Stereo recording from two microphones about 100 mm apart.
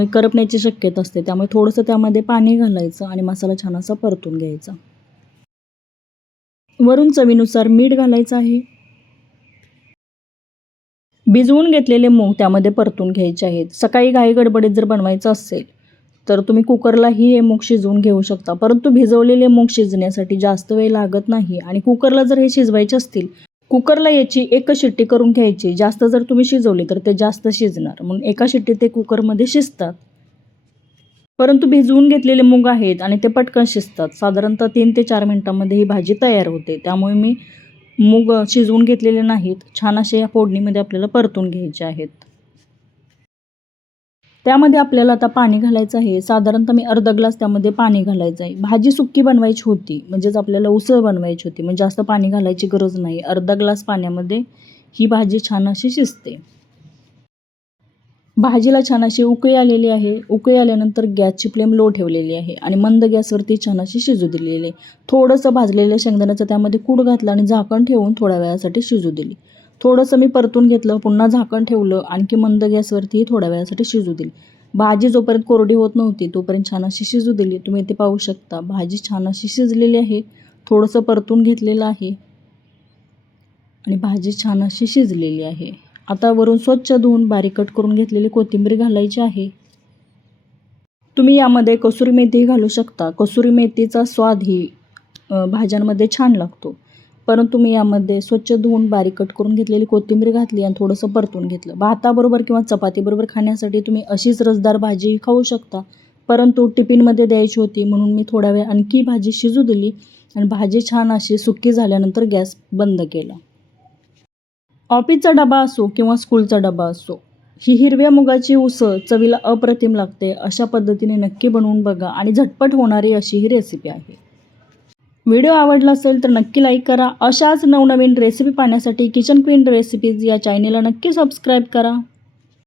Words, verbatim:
करपण्याची शक्यता असते, त्यामुळे थोडंसं त्यामध्ये पाणी घालायचं आणि मसाला छान असा परतून घ्यायचा. वरून चवीनुसार मीठ घालायचं आहे. भिजवून घेतलेले मूग त्यामध्ये परतून घ्यायचे आहेत. सकाळी घाई गडबडीत जर बनवायचं असेल तर तुम्ही कुकरलाही हे मूग शिजवून घेऊ शकता, परंतु भिजवलेले मूग शिजण्यासाठी जास्त वेळ लागत नाही. आणि कुकरला जर हे शिजवायचे असतील, कुकरला याची एकच शिट्टी करून घ्यायची. जास्त जर तुम्ही शिजवले तर ते जास्त शिजणार, म्हणून एका शिट्टीत ते कुकरमध्ये शिजतात. परंतु भिजवून घेतलेले मूग आहेत आणि ते पटकन शिजतात. साधारणतः तीन ते चार मिनटांमध्ये ही भाजी तयार होते. त्यामुळे मी मूग शिजवून घेतलेले नाहीत, छान असे या फोडणीमध्ये आपल्याला परतून घ्यायचे आहेत. त्यामध्ये आपल्याला आता पाणी घालायचं आहे. साधारणतः मी अर्धा ग्लास त्यामध्ये पाणी घालायचं आहे. भाजी सुक्की बनवायची होती, म्हणजेच आपल्याला उसळ बनवायची होती, म्हणजे जास्त पाणी घालायची गरज नाही. अर्धा ग्लास पाण्यामध्ये ही भाजी छान अशी शिजते. भाजीला छान अशी उकळी आलेली आहे. उकळी आल्यानंतर गॅसची फ्लेम लो ठेवलेली आहे आणि मंद गॅसवरती छान अशी शिजू दिलेली आहे. थोडंसं भाजलेल्या शेंगदाण्याचं त्यामध्ये कूट घातलं आणि झाकण ठेवून थोड्या वेळासाठी शिजू दिली. थोडंसं मी परतून घेतलं, पुन्हा झाकण ठेवलं, आणखी मंद गॅसवरती थोड्या वेळासाठी शिजू दिली. भाजी जोपर्यंत कोरडी होत नव्हती तोपर्यंत छान अशी शिजू दिली. तुम्ही इथे पाहू शकता भाजी छान अशी शिजलेली आहे. थोडंसं परतून घेतलेलं आहे आणि भाजी छान अशी शिजलेली आहे. आता वरून स्वच्छ धुवून बारीक कट करून घेतलेली कोथिंबीर घालायची आहे. तुम्ही यामध्ये कसुरी मेथी घालू शकता. कसुरी मेथीचा स्वाद ही भाज्यांमध्ये छान लागतो. परंतु मी यामध्ये स्वच्छ धुवून बारीक कट करून घेतलेली कोथिंबीर घातली आणि थोडंसं परतून घेतलं. भाताबरोबर किंवा चपातीबरोबर खाण्यासाठी तुम्ही अशीच रसदार भाजी खाऊ शकता, परंतु टिफिनमध्ये द्यायची होती म्हणून मी थोड्या वेळ आणखी भाजी शिजू दिली आणि भाजी छान अशी सुकी झाल्यानंतर गॅस बंद केला. ऑफिसचा डबा असो किंवा स्कूलचा डबा असो, ही हिरव्या मुगाची उसळ चवीला अप्रतिम लागते. अशा पद्धतीने नक्की बनवून बघा आणि झटपट होणारी अशी ही रेसिपी आहे. व्हिडिओ आवडला असेल तर नक्की लाईक करा. अशाच नवनवीन रेसिपी पाहण्यासाठी किचन क्वीन रेसिपीज या चॅनेलला नक्की सबस्क्राईब करा.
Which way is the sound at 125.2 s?
40° left (ahead or behind).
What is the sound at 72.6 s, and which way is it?
A woman's voice, 45° left (ahead or behind).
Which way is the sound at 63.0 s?
40° left (ahead or behind).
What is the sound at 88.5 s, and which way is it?
Speech, 40° left (ahead or behind).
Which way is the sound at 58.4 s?
40° left (ahead or behind).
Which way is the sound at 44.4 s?
35° left (ahead or behind).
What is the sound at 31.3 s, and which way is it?
A woman's voice, 30° left (ahead or behind).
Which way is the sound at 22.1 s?
30° left (ahead or behind).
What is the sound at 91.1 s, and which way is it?
A woman's voice, 30° left (ahead or behind).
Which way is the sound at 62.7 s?
25° left (ahead or behind).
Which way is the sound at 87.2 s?
45° left (ahead or behind).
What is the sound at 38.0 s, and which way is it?
Speech, 15° left (ahead or behind).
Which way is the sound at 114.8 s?
45° left (ahead or behind).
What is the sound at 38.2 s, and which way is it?
A woman's voice, 30° left (ahead or behind).